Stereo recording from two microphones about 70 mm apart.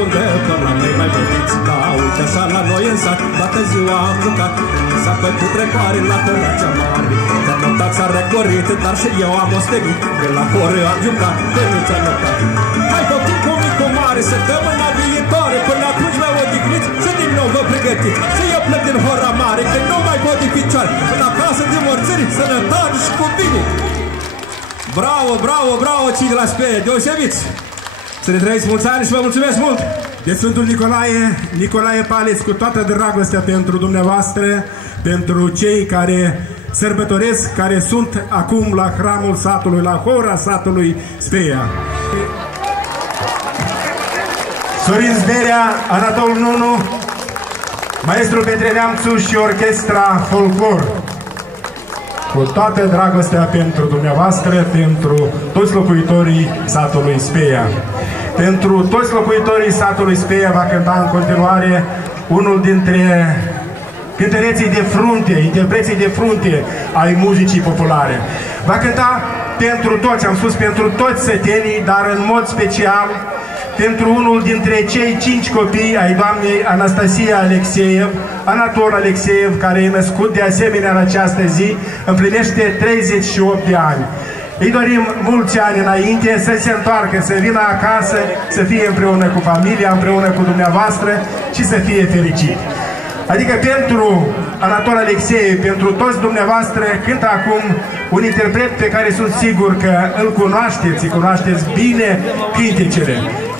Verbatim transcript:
Doamna măi mai veniți, da, uite așa la noi în sat, toată ziua am jucat. S-a făcut trecoare la căra cea mare, de-a notat s-a recorit, dar și eu am ostenit, că la horă am jucat, că nu ți-a notat. Hai copii cu micu mare, săptămâna viitoare, până atunci vă odihniți, să din nou vă pregătiți, să eu plec din hora mare, că nu mai pot din picioare, până acasă din morțări, sănătate și cu bine. Bravo, bravo, bravo, cei de la Speie, deosebiți! Să ne trăiți mulți ani și vă mulțumesc mult! De Sfântul Nicolae, Nicolae Paleț, cu toată dragostea pentru dumneavoastră, pentru cei care sărbătoresc, care sunt acum la hramul satului, la hora satului Speia. Sorin Zberea, Anatol Nunu, maestrul Petre Neamțu și orchestra Folclor. Cu toată dragostea pentru dumneavoastră, pentru toți locuitorii satului Speia. Pentru toți locuitorii satului Speia va cânta în continuare unul dintre cântăreții de frunte, interpreții de frunte ai muzicii populare. Va cânta pentru toți, am spus pentru toți sătenii, dar în mod special pentru unul dintre cei cinci copii ai doamnei Anastasia Alexeiev, Anatol Alexeiev, care e născut de asemenea în această zi, împlinește treizeci și opt de ani. Îi dorim mulți ani înainte să se întoarcă, să vină acasă, să fie împreună cu familia, împreună cu dumneavoastră și să fie fericit. Adică pentru Anatol Alexeiev, pentru toți dumneavoastră, cântă acum un interpret pe care sunt sigur că îl cunoașteți, îi cunoașteți bine cântecele.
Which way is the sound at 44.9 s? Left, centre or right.
Centre.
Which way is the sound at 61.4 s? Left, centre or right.
Centre.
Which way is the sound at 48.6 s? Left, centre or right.
Centre.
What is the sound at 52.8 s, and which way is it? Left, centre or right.
A man's voice, centre.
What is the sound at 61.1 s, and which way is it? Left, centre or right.
A man's voice, left.